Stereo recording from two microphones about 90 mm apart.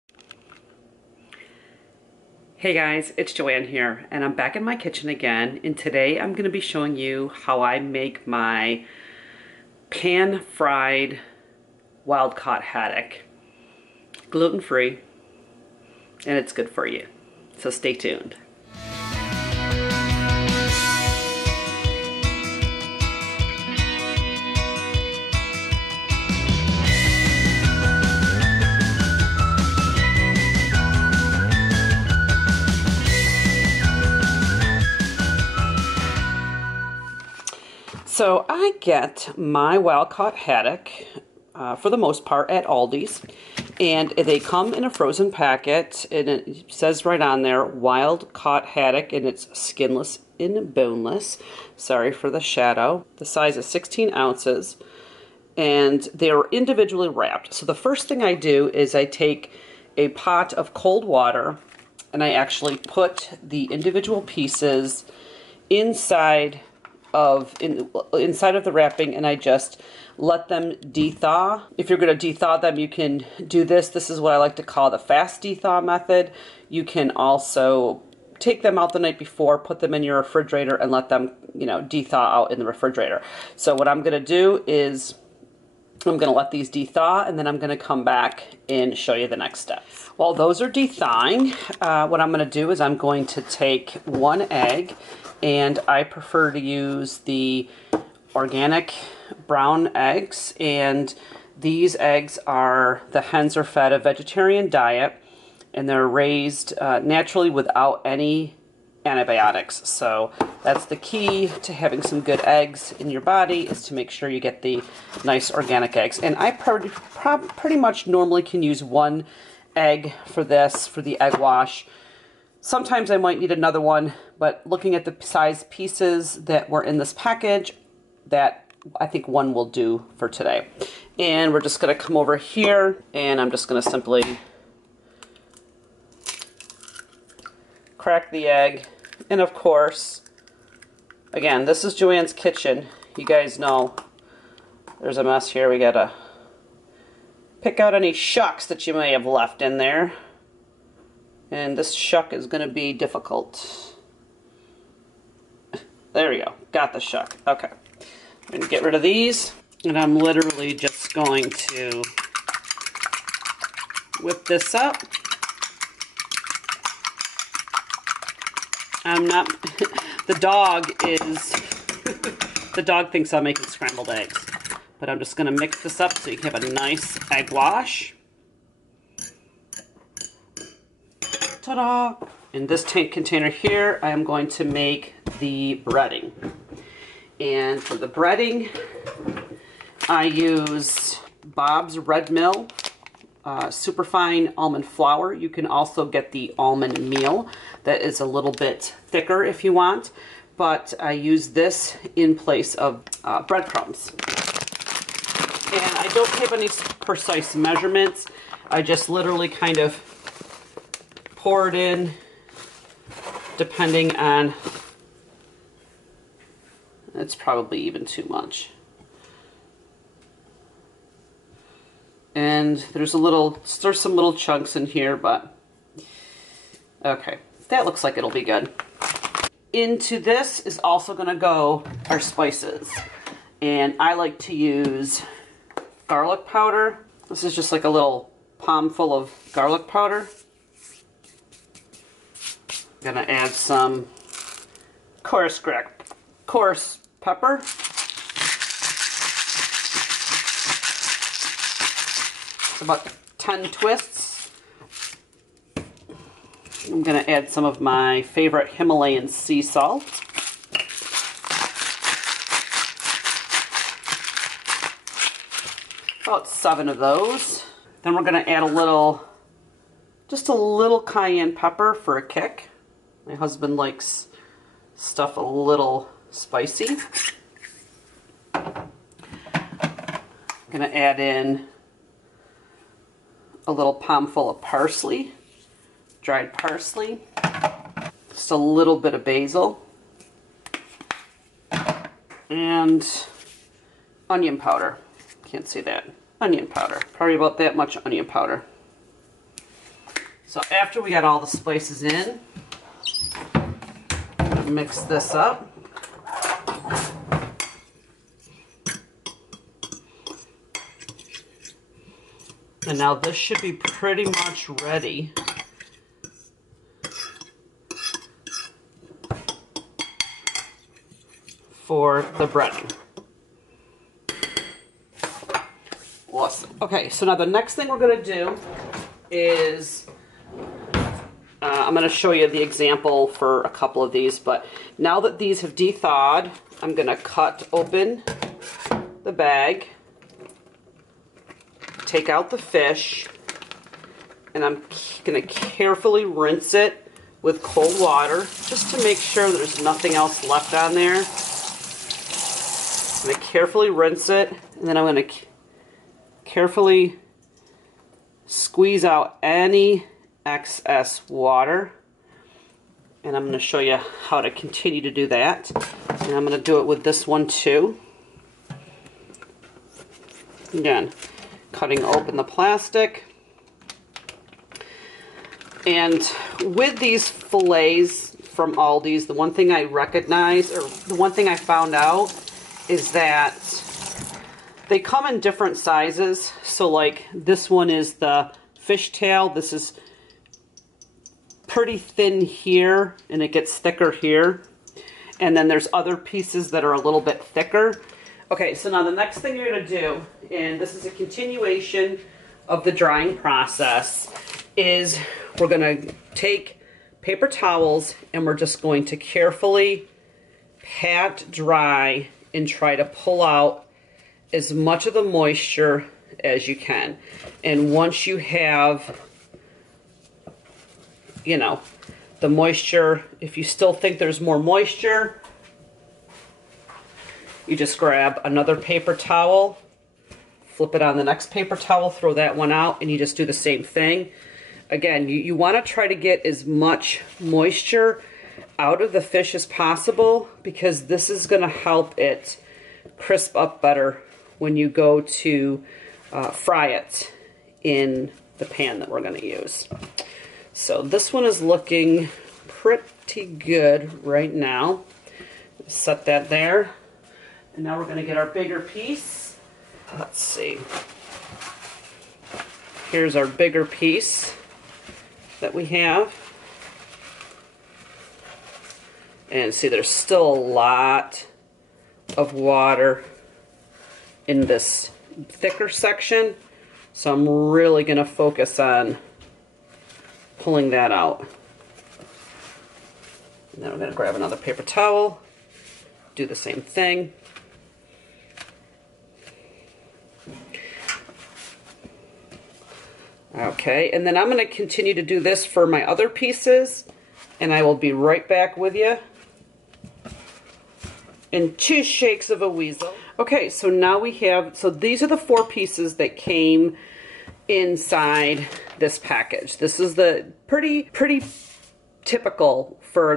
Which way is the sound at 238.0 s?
20° left (ahead or behind).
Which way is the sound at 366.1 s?
Centre (ahead or behind).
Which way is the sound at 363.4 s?
20° left (ahead or behind).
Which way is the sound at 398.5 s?
20° right (ahead or behind).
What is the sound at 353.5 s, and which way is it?
Speech, 20° right (ahead or behind).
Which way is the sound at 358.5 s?
15° left (ahead or behind).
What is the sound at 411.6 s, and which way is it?
Speech, 15° right (ahead or behind).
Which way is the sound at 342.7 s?
15° right (ahead or behind).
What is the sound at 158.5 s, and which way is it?
Speech, 5° right (ahead or behind).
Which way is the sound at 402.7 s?
20° right (ahead or behind).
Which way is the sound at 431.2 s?
Centre (ahead or behind).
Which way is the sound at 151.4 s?
5° right (ahead or behind).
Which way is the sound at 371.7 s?
10° left (ahead or behind).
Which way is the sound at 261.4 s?
5° left (ahead or behind).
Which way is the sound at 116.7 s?
Centre (ahead or behind).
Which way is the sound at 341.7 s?
Centre (ahead or behind).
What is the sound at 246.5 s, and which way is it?
Speech, 20° right (ahead or behind).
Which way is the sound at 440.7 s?
20° left (ahead or behind).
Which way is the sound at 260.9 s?
15° left (ahead or behind).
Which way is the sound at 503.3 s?
20° right (ahead or behind).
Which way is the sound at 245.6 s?
5° right (ahead or behind).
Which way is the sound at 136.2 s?
5° right (ahead or behind).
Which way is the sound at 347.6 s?
Centre (ahead or behind).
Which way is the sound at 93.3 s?
Centre (ahead or behind).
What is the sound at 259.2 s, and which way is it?
Speech, 20° left (ahead or behind).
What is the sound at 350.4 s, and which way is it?
Water, 5° right (ahead or behind).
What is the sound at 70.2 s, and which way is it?
Speech, centre (ahead or behind).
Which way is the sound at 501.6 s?
20° left (ahead or behind).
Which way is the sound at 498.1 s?
15° right (ahead or behind).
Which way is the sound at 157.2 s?
15° right (ahead or behind).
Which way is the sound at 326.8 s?
15° left (ahead or behind).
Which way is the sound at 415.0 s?
20° right (ahead or behind).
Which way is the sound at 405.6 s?
15° right (ahead or behind).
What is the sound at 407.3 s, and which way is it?
Speech, 20° right (ahead or behind).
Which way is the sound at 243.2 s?
10° left (ahead or behind).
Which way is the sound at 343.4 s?
Centre (ahead or behind).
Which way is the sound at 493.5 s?
20° right (ahead or behind).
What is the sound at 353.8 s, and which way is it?
Speech, 15° left (ahead or behind).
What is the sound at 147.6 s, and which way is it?
Speech, 5° right (ahead or behind).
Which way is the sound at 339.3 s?
15° left (ahead or behind).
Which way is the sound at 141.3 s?
5° right (ahead or behind).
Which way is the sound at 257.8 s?
15° right (ahead or behind).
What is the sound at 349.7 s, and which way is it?
Speech, 5° right (ahead or behind).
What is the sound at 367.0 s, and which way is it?
Speech, 20° left (ahead or behind).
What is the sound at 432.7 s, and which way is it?
Speech, 20° right (ahead or behind).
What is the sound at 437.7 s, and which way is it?
Speech, 15° right (ahead or behind).